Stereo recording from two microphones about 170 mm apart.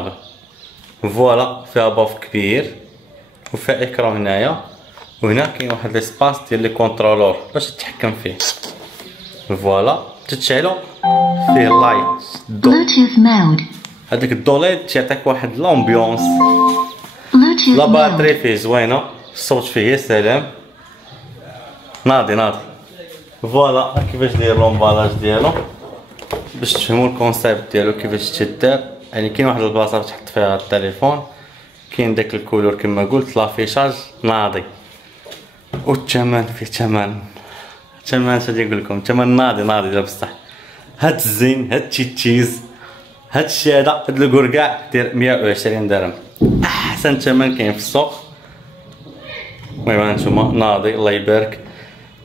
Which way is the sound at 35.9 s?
Centre (ahead or behind).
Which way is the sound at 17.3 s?
30° left (ahead or behind).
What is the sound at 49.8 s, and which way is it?
Speech, 5° right (ahead or behind).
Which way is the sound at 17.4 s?
30° left (ahead or behind).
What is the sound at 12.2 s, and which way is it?
Speech, 25° left (ahead or behind).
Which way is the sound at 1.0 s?
Centre (ahead or behind).